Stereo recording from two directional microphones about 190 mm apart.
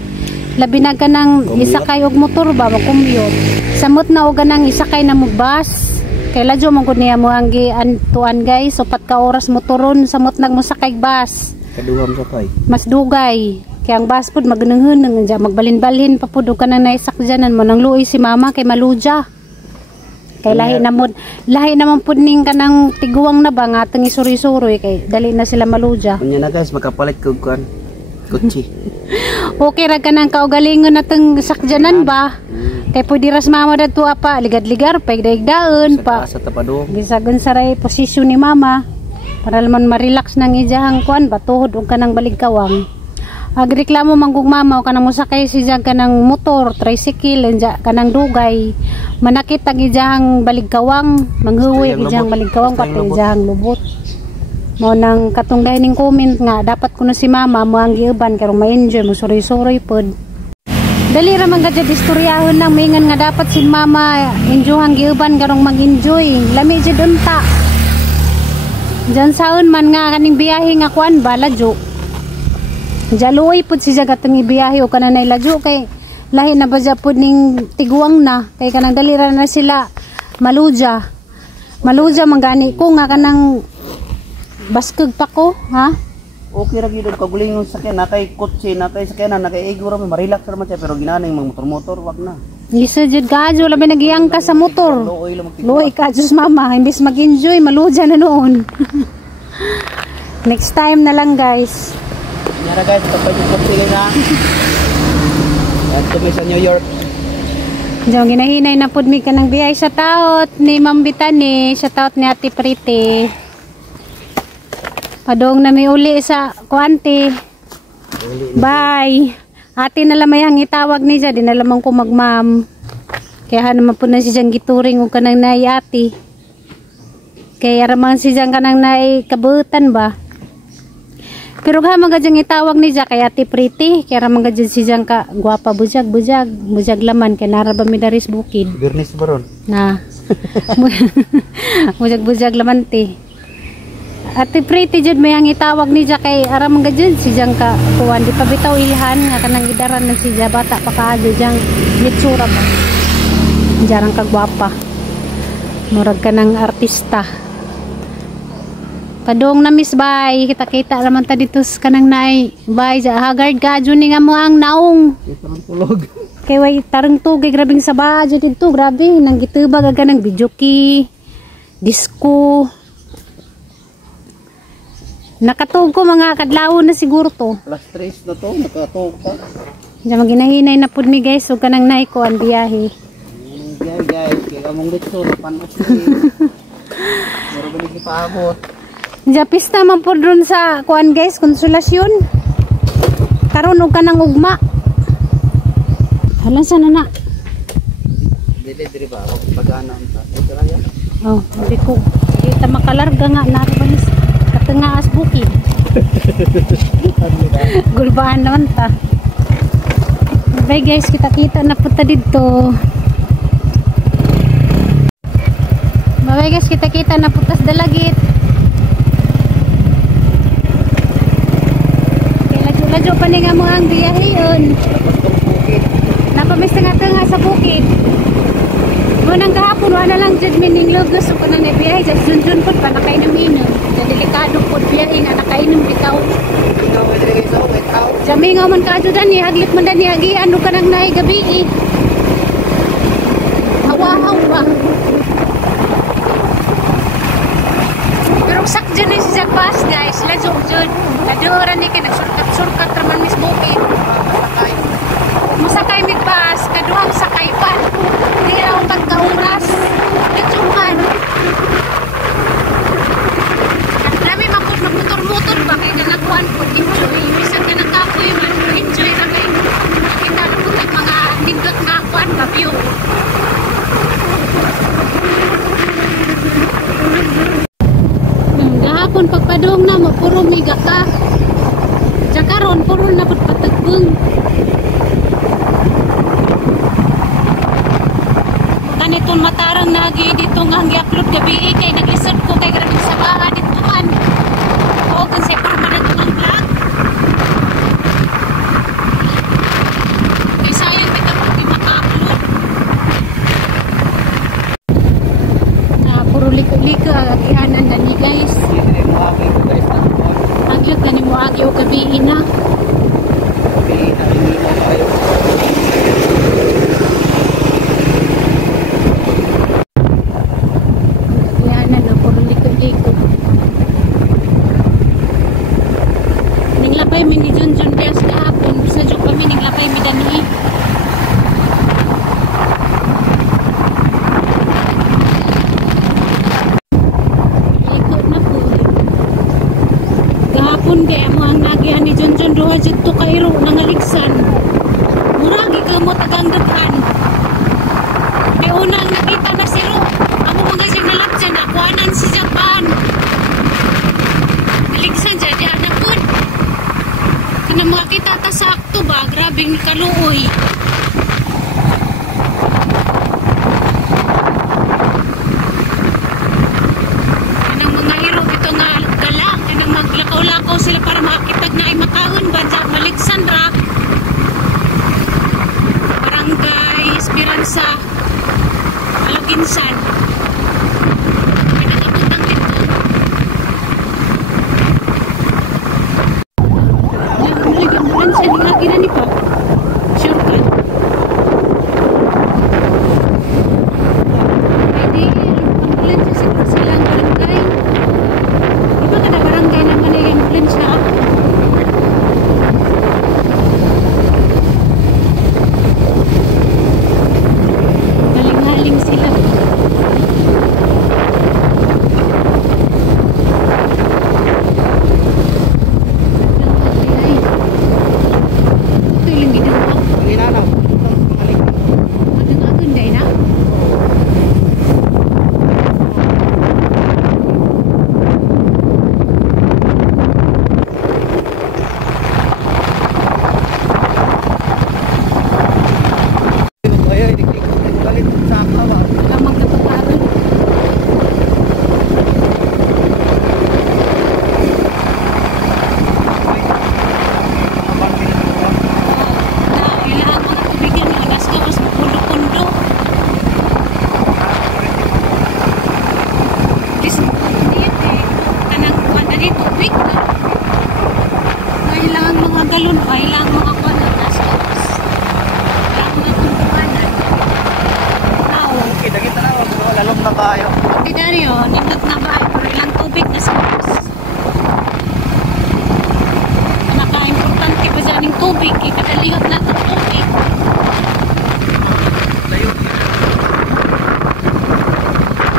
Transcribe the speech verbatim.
Labi na ganang isakay og motor ba makumyot. Samot na og ganang isakay na mo bus. Kay ladyo man gud niya mo ang giantuan guys, upat ka oras motoron samot nag mosakay bus. Kaduhang sakay. Mas dugay. Kaya ang bus pud magnenghen nang magbalin-balhin pa pud og kanang naisakyanan mo nang luoy si mama kay maluja. Kay lahi na mo lahi naman pud ning kanang tiguang na ba nga atong isuri-suri kay dali na sila maluja. Unya na guys makapalit kog kan kutsi. Okay ra kanang kaugalingon natong sakyanan ba? Kay pwede ras mama dato apa ligad-ligar pa daigdaon pa sa tapado bisagon saray posisyon ni mama para naman ma-relax nang ijahang kuan ba tuhod og kanang baligkawang agreklamo manggug mama o kanang mosakay siya kanang motor tricycle anja kanang dugay manakit ang ijahang baligkawang manghuwi ijahang baligkawang pati ijahang lubot mo nang katungday ning comment nga dapat kuno si mama mo ang giuban kay ma-enjoy mo suri-suri pod. Dali ra man gadya istoryahon nang mingan nga dapat si mama enjoyang giuban karong mag-enjoy. Lami jud unta. Jan saon man nga kaning biyahe nga kuan ba ladyo. Jaluoy pud siya gatong ibiyahe o kananay ladyo kay lahi na ba ja pud ning tiguang na kay kanang dali ra na sila maluja. Maluja man gani ko nga kanang baskeg pa ko, ha? Okay ra gyud kagulingon sa kay nakay kotse nakay sakyanan nakay igura mo ma-relax ra man siya pero ginanay mga motor-motor wag na. Isa jud gadyo labi nagiyang ka sa motor. Luoy ka jus mama imbis mag-enjoy maluja na noon. Next time na lang guys. Nyara guys kapag yung kotse na. At kami sa New York. Diyan ginahinay na pud mi kanang biyahe sa taot ni Ma'am Bitani, sa taot ni Ate Pretty. Padong na may uli sa kuante. Bye. Ate na lamay ang itawag ni siya. Di na lamang ko magmam. Kaya naman po na siyang gituring o kanang nai ate. Kaya ramang siyang kanang nai kabutan ba. Pero ha mga diyang itawag ni siya kay Ate Pretty. Kaya ramang diyang siyang ka guwapa bujag bujag. Bujag laman. Kaya narabami daris bukid. Birnis ba ron? Na. Bujag bujag laman ti. Ate Pretty jud may ang itawag ni siya kay aram nga jud si jang ka kuwan di pa bitaw ilhan nga kanang idaran na si bata pa kaadyo jang yitsura ba jarang kagwapa murag kanang artista padong na miss bye kita-kita naman ta dito kanang naay bye ja hagard gadyo ni nga mo ang naong kay way tarong tugay grabing saba jud dito grabe nang gitubag aga nang videoki disco. Nakatugo mga kadlaw na siguro to. Plus tres na to, nakatugo pa. Diyan maginahinay na pud mi guys, ug kanang nay ko ang biyahe. Mm, biyahe guys, kay among litso panos ni. Moro ba ni paabot. Diyan pista man pud ron sa kuan guys, konsolasyon. Karon og kanang ugma. Halan sana na. Dili diri ba pagana unta. Dira ya. Oh, di ko. Di ta makalarga nga na balis. Katengah as bukid. Gulbaan naman ta. Bye guys, kita-kita na punta dito. Bye guys, kita-kita na punta sa dalagit. Okay, ladyo-ladyo pa nga mo ang biyahe yun. Napamis nga tengah sa bukid. Munang kahapon, wala lang dyan mining logos o kung na biyahe, dyan junjun po pa nakainom-inom. Dyan delikado po biyahe na nakainom bitaw. Dyan may nga man ka dyan, haglit man dyan, hagi, ano ka nang nahi gabi eh. Hawahaw ba? Pero sak dyan eh si Jack Pass guys, ladyo dyan. Laduran eh ka, nagsurkat-surkat raman mis bukid. Masakay may bus, kaduhang sakay pa. Hindi na akong pagka-oras. Ladyo man. Dami mamotor-motor ba kay kanakuan po enjoy. Bisan ka nakapoy man enjoy ra kay nakita na po mga nindot nga kuan ba view. Gahapon pagpadong na mo puro miga ka. Karon puro na patagpung. Kanitong matarang nagi dito nga ang i-upload gabi kay nag-isod ko kay grabe sa baha dito man. O kasi permanent ang vlog. Kay sayang kita kung di maka-upload. Ah, puro liko-liko ang ihanan na ni guys. Agyot na ni mo agyo gabihin na. Gabihanan na puro likod-likod. Naglapay mi ni Junjun Girls kahapon. Sa joke kami naglapay mi dani. Kaya mo ang nagihan ni Junjun Duha dito kairo nangaligsan muragi ka mo tagang daghan di unang nakita na si Ro amo mga siyang nalagsan na kuhanan si Japan naligsan dyan dyan na po kaya mga kita tasakto ba grabing kaluoy lakaw-lakaw sila para makakitag na ay makahon ba sa Maliksandra Barangay Esperanza Alaginsan may nagabutang dito yung mulig ambulansya hindi nga ginani pa sure ka pwede ambulansya siguro silang barangay iba ka na barangay naman na yung ambulansya haling-haling sila galon ay lang mga panatas lang na tumpukanan tao kita kita na lalong na kayo hindi na rin yun nindot na ba pero ilang tubig na sa bus naka-importante ba dyan yung tubig ikadalihot na itong tubig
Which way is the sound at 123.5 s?
10° left (ahead or behind).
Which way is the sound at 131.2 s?
10° left (ahead or behind).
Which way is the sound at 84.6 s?
20° left (ahead or behind).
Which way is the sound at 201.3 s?
5° right (ahead or behind).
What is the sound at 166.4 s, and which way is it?
A woman's voice, 10° left (ahead or behind).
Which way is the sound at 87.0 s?
10° left (ahead or behind).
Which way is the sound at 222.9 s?
10° left (ahead or behind).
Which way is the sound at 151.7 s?
40° right (ahead or behind).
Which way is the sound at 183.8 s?
15° left (ahead or behind).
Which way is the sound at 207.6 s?
Centre (ahead or behind).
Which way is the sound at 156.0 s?
5° left (ahead or behind).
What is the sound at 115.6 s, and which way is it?
A woman's voice, 5° left (ahead or behind).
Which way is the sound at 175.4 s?
10° left (ahead or behind).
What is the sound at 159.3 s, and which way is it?
A woman's voice, 5° left (ahead or behind).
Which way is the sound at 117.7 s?
20° left (ahead or behind).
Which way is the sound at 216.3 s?
5° left (ahead or behind).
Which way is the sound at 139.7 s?
5° left (ahead or behind).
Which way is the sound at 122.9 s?
10° right (ahead or behind).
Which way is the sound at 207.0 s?
40° left (ahead or behind).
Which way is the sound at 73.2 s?
15° left (ahead or behind).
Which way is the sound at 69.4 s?
10° left (ahead or behind).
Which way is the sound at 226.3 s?
10° left (ahead or behind).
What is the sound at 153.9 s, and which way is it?
Speech, 10° left (ahead or behind).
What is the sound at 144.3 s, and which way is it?
Speech, 10° left (ahead or behind).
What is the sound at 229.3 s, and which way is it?
Speech, 10° left (ahead or behind).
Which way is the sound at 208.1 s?
10° left (ahead or behind).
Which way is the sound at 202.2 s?
20° left (ahead or behind).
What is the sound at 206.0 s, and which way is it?
Speech, 40° left (ahead or behind).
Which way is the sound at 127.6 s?
10° left (ahead or behind).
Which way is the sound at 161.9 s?
5° left (ahead or behind).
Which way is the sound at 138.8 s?
20° left (ahead or behind).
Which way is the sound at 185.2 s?
20° left (ahead or behind).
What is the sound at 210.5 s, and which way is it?
Speech, 10° left (ahead or behind).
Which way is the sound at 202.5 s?
Centre (ahead or behind).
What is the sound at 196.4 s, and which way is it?
Speech, 25° left (ahead or behind).